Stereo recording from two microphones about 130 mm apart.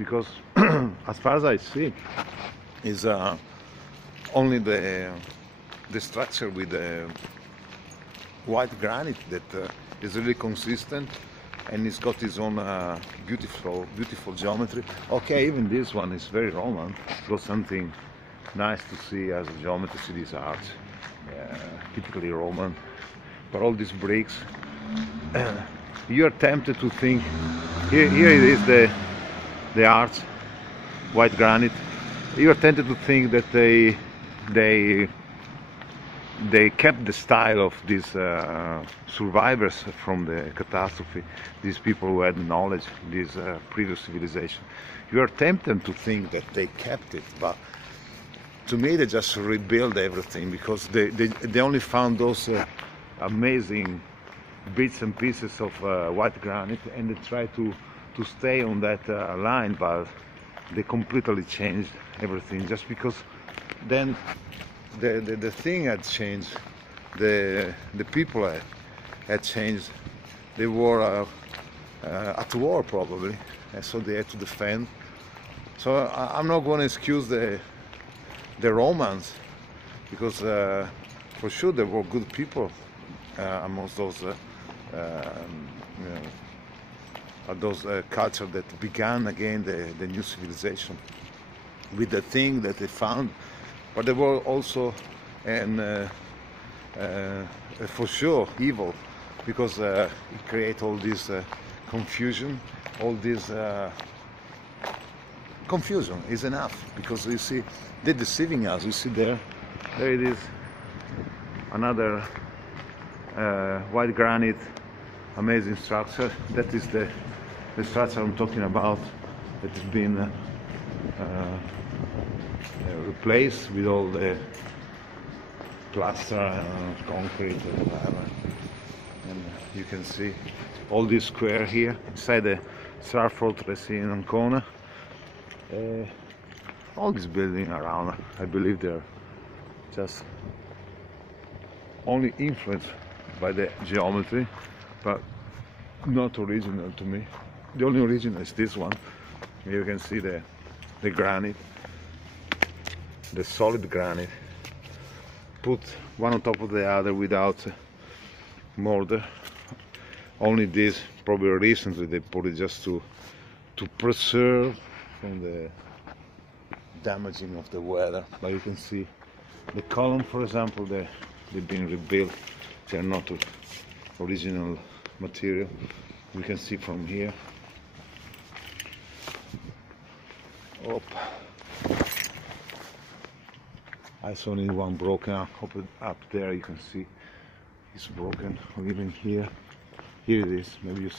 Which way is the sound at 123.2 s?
45° right (ahead or behind).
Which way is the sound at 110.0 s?
5° right (ahead or behind).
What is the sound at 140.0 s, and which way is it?
Speech, 5° right (ahead or behind).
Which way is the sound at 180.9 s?
20° right (ahead or behind).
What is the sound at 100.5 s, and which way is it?
Speech, 20° right (ahead or behind).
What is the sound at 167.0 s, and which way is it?
Speech, 30° right (ahead or behind).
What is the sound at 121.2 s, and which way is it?
Vehicle, 30° right (ahead or behind).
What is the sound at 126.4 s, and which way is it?
Speech, 60° right (ahead or behind).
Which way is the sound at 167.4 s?
30° right (ahead or behind).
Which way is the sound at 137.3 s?
20° right (ahead or behind).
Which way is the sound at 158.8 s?
20° right (ahead or behind).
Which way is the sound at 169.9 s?
55° right (ahead or behind).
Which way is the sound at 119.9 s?
45° right (ahead or behind).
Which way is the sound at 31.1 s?
10° right (ahead or behind).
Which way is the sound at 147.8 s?
40° right (ahead or behind).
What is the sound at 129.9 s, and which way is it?
Speech, 20° right (ahead or behind).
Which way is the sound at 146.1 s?
30° right (ahead or behind).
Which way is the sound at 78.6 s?
20° right (ahead or behind).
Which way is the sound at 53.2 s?
15° right (ahead or behind).